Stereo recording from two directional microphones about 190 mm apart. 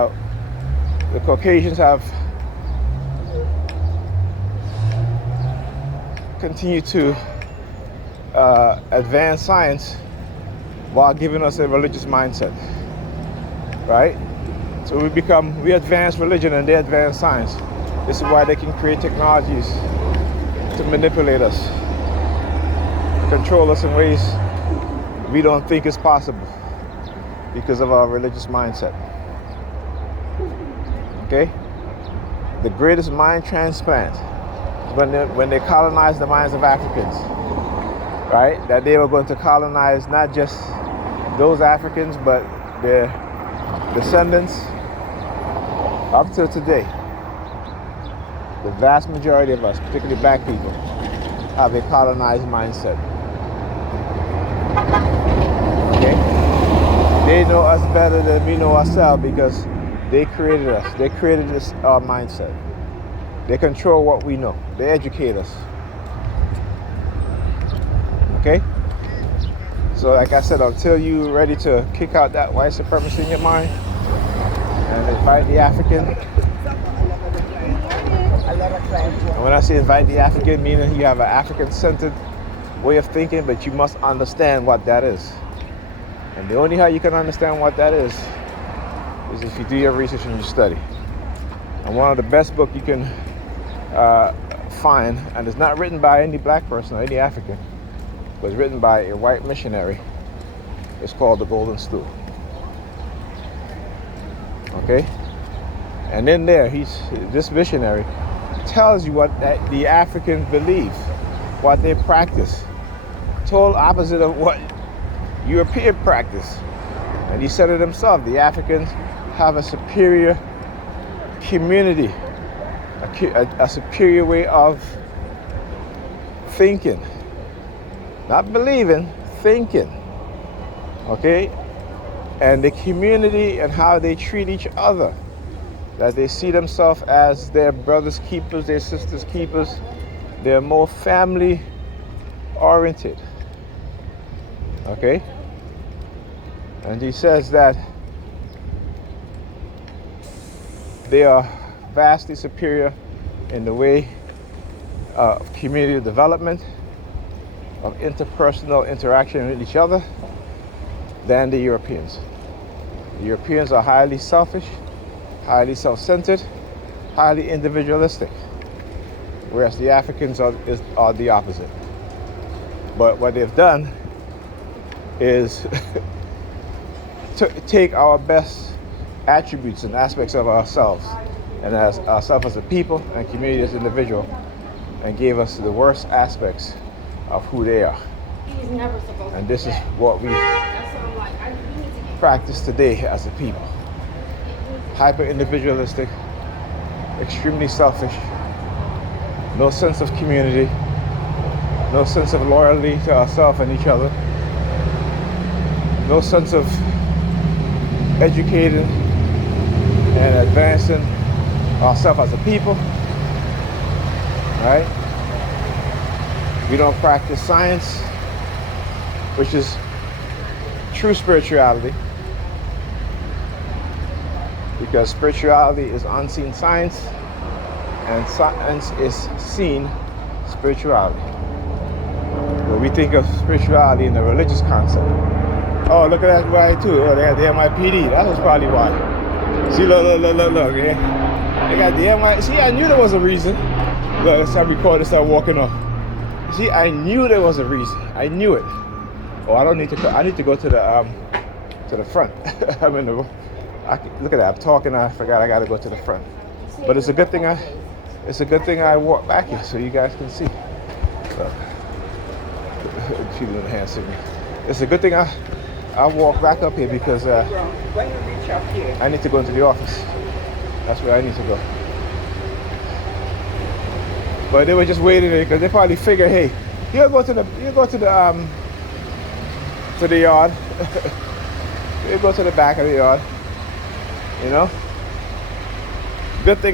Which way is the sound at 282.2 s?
50° left (ahead or behind).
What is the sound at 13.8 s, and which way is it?
Speech, 50° left (ahead or behind).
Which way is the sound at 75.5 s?
50° left (ahead or behind).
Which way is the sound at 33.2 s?
25° left (ahead or behind).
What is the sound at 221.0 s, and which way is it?
Speech, 50° left (ahead or behind).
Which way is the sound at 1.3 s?
50° left (ahead or behind).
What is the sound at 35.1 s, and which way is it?
Speech, 50° left (ahead or behind).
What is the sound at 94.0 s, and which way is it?
Speech, 50° left (ahead or behind).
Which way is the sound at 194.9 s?
50° left (ahead or behind).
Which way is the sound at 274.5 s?
50° left (ahead or behind).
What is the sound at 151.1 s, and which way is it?
Speech, 50° left (ahead or behind).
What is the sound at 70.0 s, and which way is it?
Speech, 50° left (ahead or behind).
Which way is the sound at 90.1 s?
55° left (ahead or behind).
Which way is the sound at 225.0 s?
50° left (ahead or behind).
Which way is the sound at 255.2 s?
30° left (ahead or behind).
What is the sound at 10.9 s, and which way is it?
Speech, 50° left (ahead or behind).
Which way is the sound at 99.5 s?
50° left (ahead or behind).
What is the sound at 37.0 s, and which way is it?
Vehicle, 20° right (ahead or behind).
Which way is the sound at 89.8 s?
45° left (ahead or behind).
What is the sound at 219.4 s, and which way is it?
Speech, 50° left (ahead or behind).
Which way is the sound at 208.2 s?
50° left (ahead or behind).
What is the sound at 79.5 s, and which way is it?
Speech, 50° left (ahead or behind).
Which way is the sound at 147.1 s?
50° left (ahead or behind).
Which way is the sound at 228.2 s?
55° left (ahead or behind).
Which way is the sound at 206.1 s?
55° left (ahead or behind).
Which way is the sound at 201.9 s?
50° left (ahead or behind).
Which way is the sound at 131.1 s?
50° left (ahead or behind).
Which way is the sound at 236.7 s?
45° left (ahead or behind).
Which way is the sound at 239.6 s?
45° left (ahead or behind).